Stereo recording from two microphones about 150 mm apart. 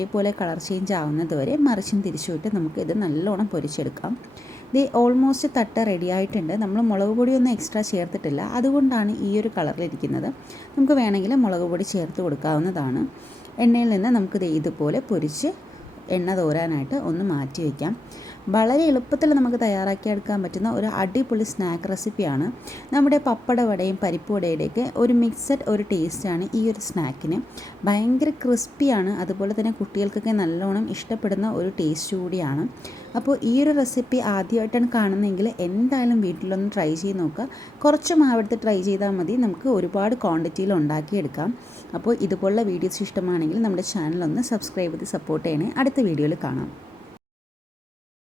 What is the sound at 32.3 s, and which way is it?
A woman's voice, 20° left (ahead or behind).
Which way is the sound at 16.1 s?
25° left (ahead or behind).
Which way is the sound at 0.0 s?
25° left (ahead or behind).